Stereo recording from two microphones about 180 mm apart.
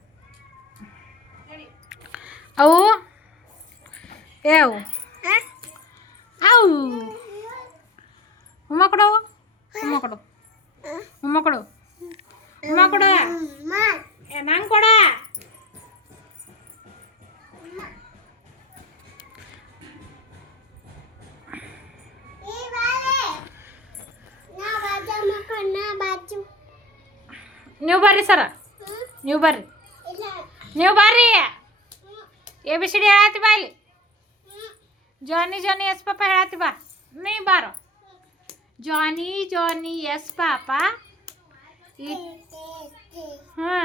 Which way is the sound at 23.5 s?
10° right (ahead or behind).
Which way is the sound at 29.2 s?
5° right (ahead or behind).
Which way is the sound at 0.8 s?
10° left (ahead or behind).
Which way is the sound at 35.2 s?
Centre (ahead or behind).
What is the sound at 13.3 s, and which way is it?
Babbling, 15° right (ahead or behind).